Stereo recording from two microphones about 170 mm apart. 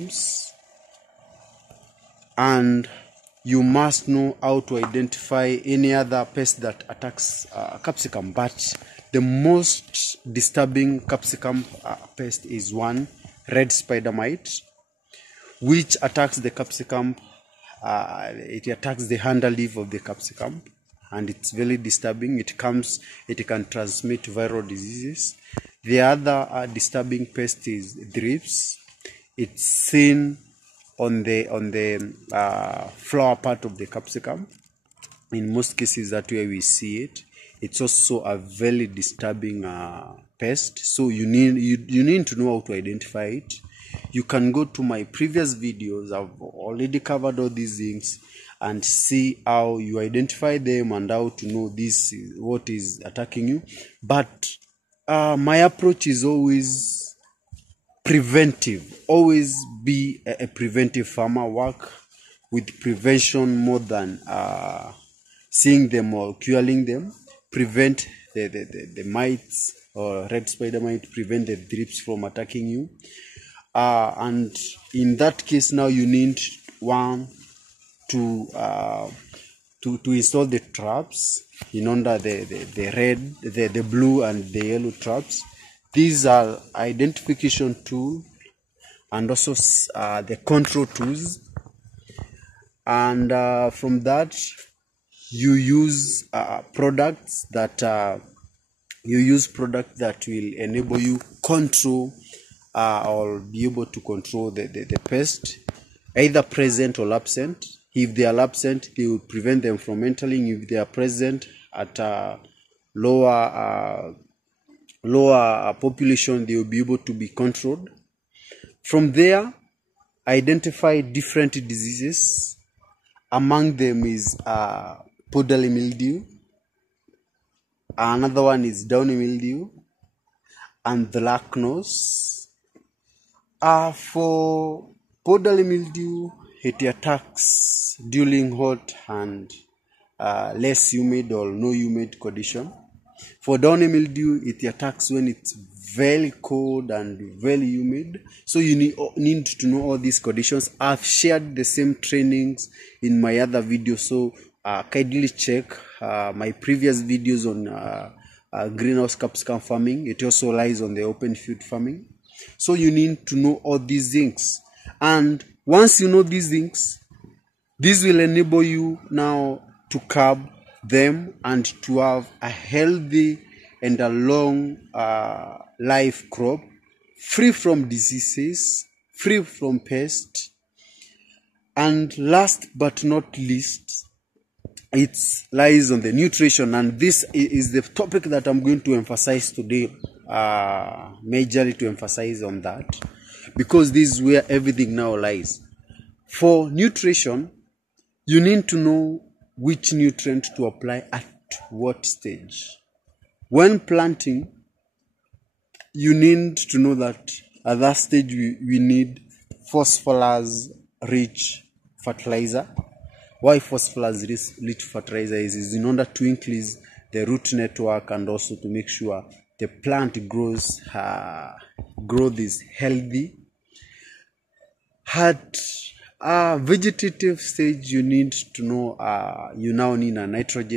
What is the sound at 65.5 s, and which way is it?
Speech, 10° left (ahead or behind).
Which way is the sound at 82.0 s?
5° left (ahead or behind).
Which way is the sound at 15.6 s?
5° left (ahead or behind).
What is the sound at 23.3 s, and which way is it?
Speech, 5° left (ahead or behind).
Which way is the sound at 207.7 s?
10° left (ahead or behind).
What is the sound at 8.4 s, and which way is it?
Speech, centre (ahead or behind).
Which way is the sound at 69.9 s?
Centre (ahead or behind).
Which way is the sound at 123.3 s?
10° left (ahead or behind).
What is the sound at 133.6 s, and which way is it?
Speech, 10° left (ahead or behind).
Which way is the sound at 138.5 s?
15° left (ahead or behind).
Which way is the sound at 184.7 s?
10° left (ahead or behind).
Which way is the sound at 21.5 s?
Centre (ahead or behind).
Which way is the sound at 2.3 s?
5° left (ahead or behind).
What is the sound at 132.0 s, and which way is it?
Speech, 10° right (ahead or behind).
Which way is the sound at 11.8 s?
10° right (ahead or behind).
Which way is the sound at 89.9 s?
10° left (ahead or behind).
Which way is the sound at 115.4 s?
10° left (ahead or behind).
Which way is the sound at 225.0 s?
5° left (ahead or behind).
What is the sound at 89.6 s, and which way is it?
Speech, 10° right (ahead or behind).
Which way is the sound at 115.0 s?
10° left (ahead or behind).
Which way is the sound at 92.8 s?
10° left (ahead or behind).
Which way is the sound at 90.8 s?
Centre (ahead or behind).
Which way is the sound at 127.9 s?
15° left (ahead or behind).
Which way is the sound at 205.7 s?
15° left (ahead or behind).